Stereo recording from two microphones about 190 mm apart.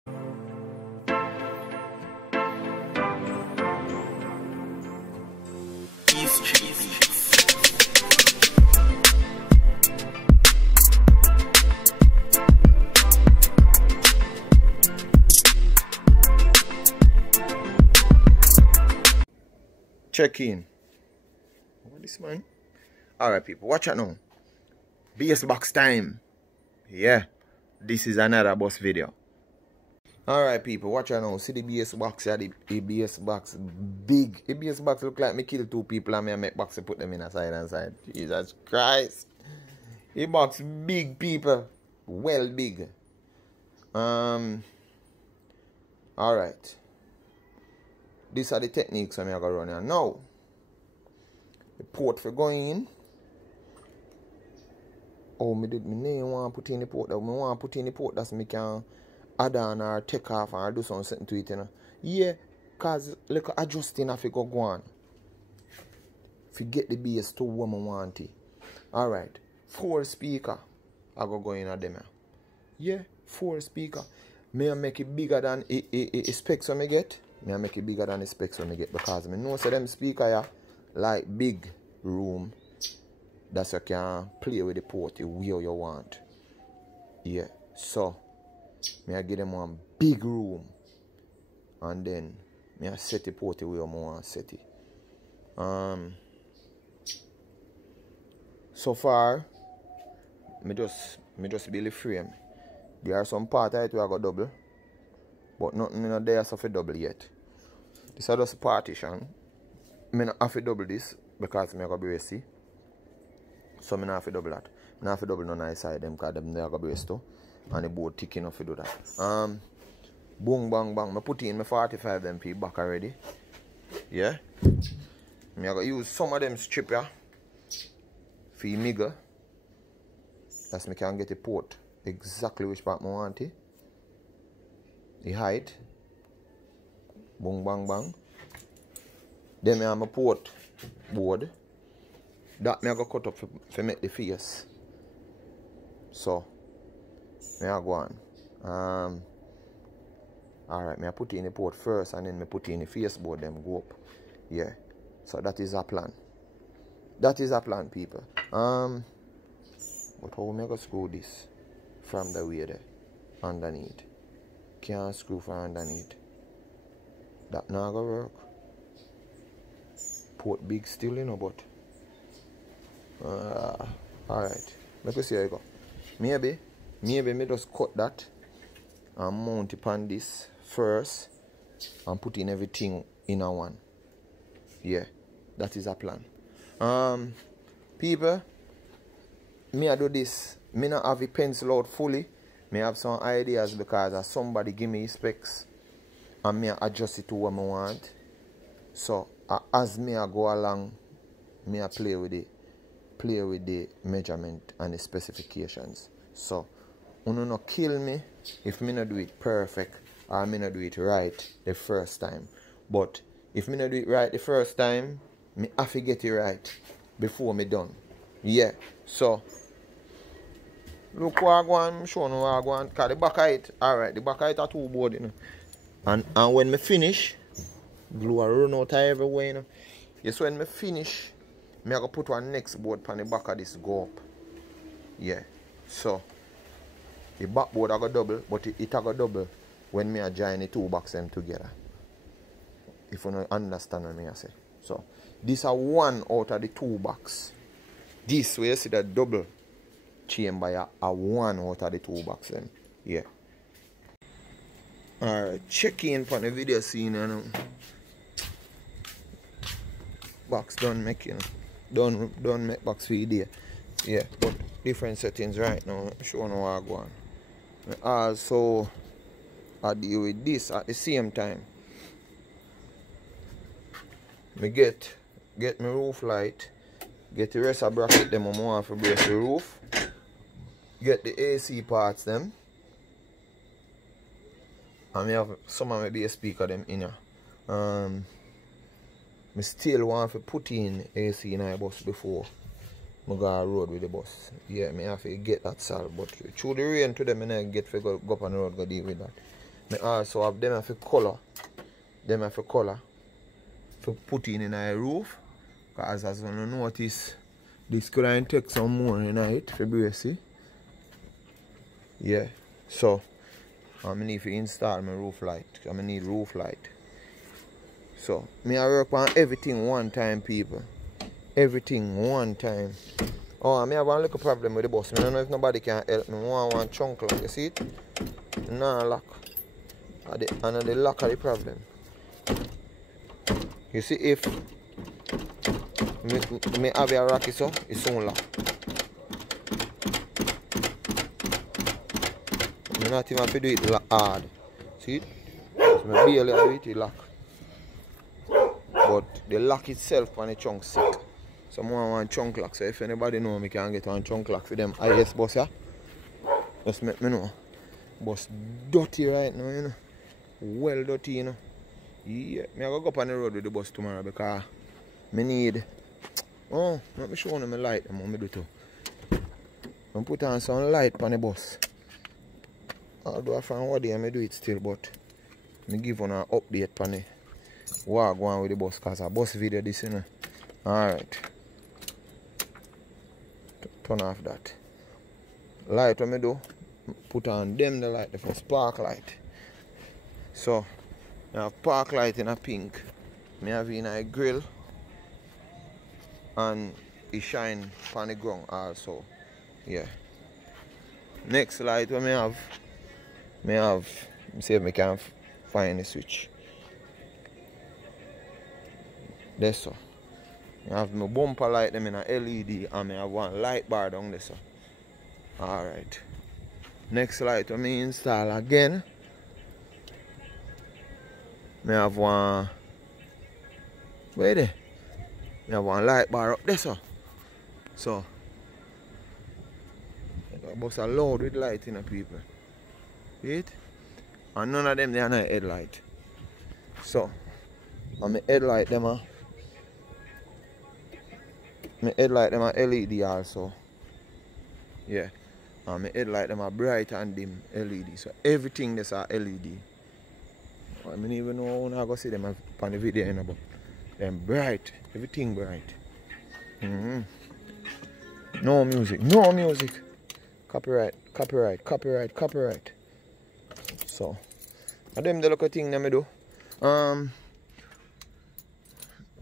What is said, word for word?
Check in. What this man? Alright people, watch out now. Bass box time. Yeah. This is another bus video. Alright people, watch out now. See the bass box here, the, the bass box big. The bass box look like me kill two people and me make box and put them in a side and side. Jesus Christ. The box big people. Well big. Um Alright. These are the techniques I'm going to run here. Now, the port for going in. Oh, me did me name want to put in the port. I want to put in the port that me can add on or take off or do something to it. You know? Yeah, because look, adjusting if you go go on. If you get the bass to where I want it. Alright, four speaker. I go go in at them. Yeah, four speaker. May I make it bigger than the specs I get. I make it bigger than the specs when I get because I know so them speaker here like big room that you can play with the port the way you want. Yeah. So me I give them one big room and then me I set the port the way I want to set it. Um so far me just me just build the frame. There are some parts of it where I got double. But nothing in there so for double yet. This is just a partition. I don't have to double this because I have to brace it. So I don't have to double that. I don't have to double none of the side them because they have to brace too. And the board thick enough to do that. Um, boom, bang, bang. I put in my forty-five M P back already. Yeah. I have to use some of them strip here for the migger. That's me can get the port exactly which part I want it. The height, boom, bang, bang. Then I have my port board that I go cut up for, for make the face. So, I go on. Um, Alright, I put in the port first and then I put in the face board, them go up. Yeah, so that is a plan. That is a plan, people. Um, but how am I going to screw this from the way there, underneath? Can't screw from underneath. That not gonna work. Port big still, you know, but uh, alright. Let us see how you go. Maybe, maybe me just cut that and mount it on this first and put in everything in a one. Yeah, that is a plan. Um, people, me I do this. Me not have it pencil out fully. Me have some ideas because somebody give me specs and me adjust it to what I want. So uh, as me I go along, me I play with it, play with the measurement and the specifications. So you no kill me if me not do it perfect or me not do it right the first time. But if me not do it right the first time, me have to get it right before me done. Yeah. So look what I go on, show you what I go on. Because the back of it, alright, the back of it are two board, you know. And and when me finish, glue a run out everywhere, you know. Yes, when me finish, me I go put one next board on the back of this go up. Yeah. So the back board I go double, but it, it I go double when me I join the two box them together. If you don't understand what me I say. So this are one out of the two box. This way you see that double chamber a one out of the two box then. Yeah. Alright, check in for the video scene, you know. Box done make, you know. Done, done make box video. Yeah, but different settings right now. Show no what I go on. Also, I deal with this at the same time. Me get get my roof light, get the rest of the bracket them I want to brace the roof, get the A C parts them, and me have some of my bass speaker them in here. Um, me still want to put in A C in my bus before I go on the road with the bus. Yeah, me have to get that solved, but through the rain to them I get to go, go up on the road go deal with that. Me also have them have to color, them have to color. To put in in a roof, because as you notice, this could take some more in it for brace. Yeah, so I'm need to install my roof light. I'm gonna need roof light. So me I work on everything one time, people. Everything one time. Oh, I have one little problem with the bus. I don't know if nobody can help me. I want one chunk lock, you see it? No lock. I know the lock of the problem. You see, if me, me have a rocky so, it's soon lock. I'm not even have to do it hard. See it? So I barely do it, it lock. But the lock itself on the chunk sick. So I want one chunk lock. So if anybody know me can get one chunk lock for them I S bus, yeah? Just let me know. Bus dirty right now, you know. Well dirty, you know. Yeah, me I go up on the road with the bus tomorrow because me need. Oh, let me show them my light. I'm gonna do too. I'm put on some light on the bus. Although from what day I do it still, but me give on an update on the what I go on with the bus because a bus video this, you know. Alright. Turn off that. Light what me do, put on them the light, the first spark light. So I have park light in a pink. I have in a grill and it shine on the ground also. Yeah. Next light what I have, I have, let me see if I can find the switch. There so. I have my bumper light them in a L E D and I have one light bar down there so. Alright. Next light what I install again. I have one, where there? I have one light bar up there, so. So, I bust a load with light in the people. See it? And none of them they are not headlight. So, and my headlight them are, my headlight them are L E D also. Yeah. And my headlight them are bright and dim L E D. So everything that's are L E D. I don't even know when I go see them on the video, you know, but them bright, everything bright. Mm-hmm. No music, no music. Copyright, copyright, copyright, copyright. So, I them the local thing that I do. Um,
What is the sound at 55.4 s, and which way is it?
Speech, 15° left (ahead or behind).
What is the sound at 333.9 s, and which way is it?
Speech, centre (ahead or behind).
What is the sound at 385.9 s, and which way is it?
Speech, 20° left (ahead or behind).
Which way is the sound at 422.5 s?
25° left (ahead or behind).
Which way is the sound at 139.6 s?
20° left (ahead or behind).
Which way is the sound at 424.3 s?
30° left (ahead or behind).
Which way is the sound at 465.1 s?
5° left (ahead or behind).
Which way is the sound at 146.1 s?
20° left (ahead or behind).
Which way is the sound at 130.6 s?
15° left (ahead or behind).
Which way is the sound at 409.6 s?
30° left (ahead or behind).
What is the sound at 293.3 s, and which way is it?
Speech, 30° left (ahead or behind).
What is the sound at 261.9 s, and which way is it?
A man's voice, 35° left (ahead or behind).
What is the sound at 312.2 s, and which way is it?
Speech, 20° left (ahead or behind).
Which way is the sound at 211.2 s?
20° left (ahead or behind).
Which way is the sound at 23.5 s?
10° left (ahead or behind).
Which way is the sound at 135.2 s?
25° left (ahead or behind).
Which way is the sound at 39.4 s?
25° left (ahead or behind).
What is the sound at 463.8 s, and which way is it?
Keys jangling, 15° left (ahead or behind).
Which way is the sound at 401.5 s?
15° left (ahead or behind).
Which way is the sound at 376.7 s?
25° left (ahead or behind).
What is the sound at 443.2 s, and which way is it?
Speech, 20° left (ahead or behind).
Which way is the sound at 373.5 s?
15° left (ahead or behind).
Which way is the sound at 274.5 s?
10° left (ahead or behind).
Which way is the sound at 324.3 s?
5° right (ahead or behind).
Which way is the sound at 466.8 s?
20° left (ahead or behind).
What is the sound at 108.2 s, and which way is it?
Speech, 25° left (ahead or behind).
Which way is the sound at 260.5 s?
10° left (ahead or behind).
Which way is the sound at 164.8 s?
25° left (ahead or behind).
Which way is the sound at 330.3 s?
5° left (ahead or behind).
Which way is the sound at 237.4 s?
15° left (ahead or behind).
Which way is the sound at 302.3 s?
5° left (ahead or behind).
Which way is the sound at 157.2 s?
20° left (ahead or behind).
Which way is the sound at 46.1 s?
15° left (ahead or behind).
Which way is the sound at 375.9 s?
5° left (ahead or behind).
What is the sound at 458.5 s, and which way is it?
Speech, 10° left (ahead or behind).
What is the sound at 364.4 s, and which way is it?
Speech, 25° left (ahead or behind).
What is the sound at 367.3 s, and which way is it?
Speech, 35° left (ahead or behind).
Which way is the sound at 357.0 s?
15° left (ahead or behind).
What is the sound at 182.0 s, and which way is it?
Speech, 25° left (ahead or behind).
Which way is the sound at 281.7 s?
20° left (ahead or behind).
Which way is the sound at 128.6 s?
5° left (ahead or behind).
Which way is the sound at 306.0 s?
15° left (ahead or behind).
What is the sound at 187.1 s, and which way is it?
Speech, 15° left (ahead or behind).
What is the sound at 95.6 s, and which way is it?
Speech, 10° left (ahead or behind).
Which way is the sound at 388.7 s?
25° left (ahead or behind).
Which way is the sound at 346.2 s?
5° left (ahead or behind).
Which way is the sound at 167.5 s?
25° left (ahead or behind).